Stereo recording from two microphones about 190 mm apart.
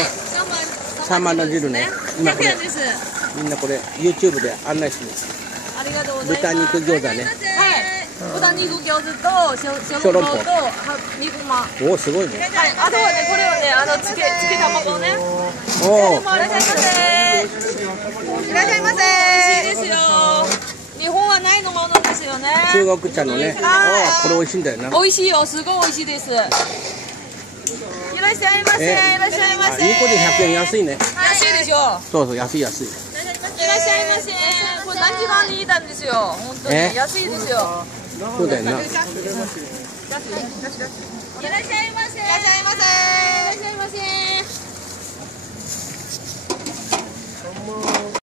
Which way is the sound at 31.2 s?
50° left (ahead or behind).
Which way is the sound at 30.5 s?
5° left (ahead or behind).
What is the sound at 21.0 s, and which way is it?
Speech, 30° left (ahead or behind).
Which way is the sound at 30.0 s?
20° right (ahead or behind).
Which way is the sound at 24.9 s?
25° left (ahead or behind).